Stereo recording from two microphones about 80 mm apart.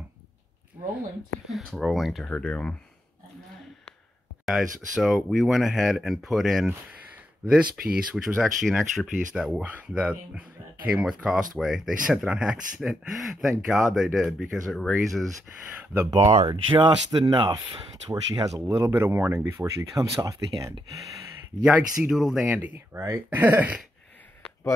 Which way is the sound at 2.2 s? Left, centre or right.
Centre.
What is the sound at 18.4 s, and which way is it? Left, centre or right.
Speech, right.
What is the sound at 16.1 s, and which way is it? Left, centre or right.
Speech, right.